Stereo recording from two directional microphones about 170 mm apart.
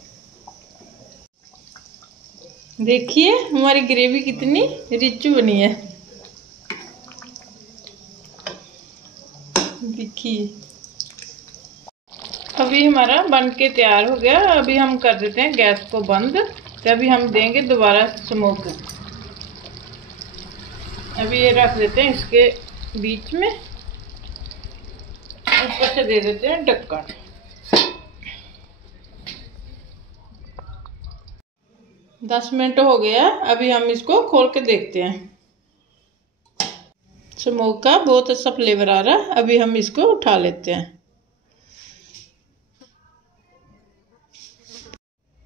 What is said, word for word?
देखिए हमारी ग्रेवी कितनी रिच बनी है। देखिए अभी हमारा बन के तैयार हो गया। अभी हम कर देते हैं गैस को बंद, तभी हम देंगे दोबारा स्मोक। अभी ये रख देते हैं इसके बीच में, ऊपर से दे देते हैं ढक्कन। दस मिनट हो गया, अभी हम इसको खोल के देखते हैं। स्मोक का बहुत अच्छा फ्लेवर आ रहा है। अभी हम इसको उठा लेते हैं।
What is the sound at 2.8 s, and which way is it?
A woman's voice, 40° right (ahead or behind).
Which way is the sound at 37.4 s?
40° right (ahead or behind).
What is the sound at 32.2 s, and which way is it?
Speech, 40° right (ahead or behind).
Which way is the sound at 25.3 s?
50° left (ahead or behind).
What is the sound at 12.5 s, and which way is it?
A woman's voice, 45° right (ahead or behind).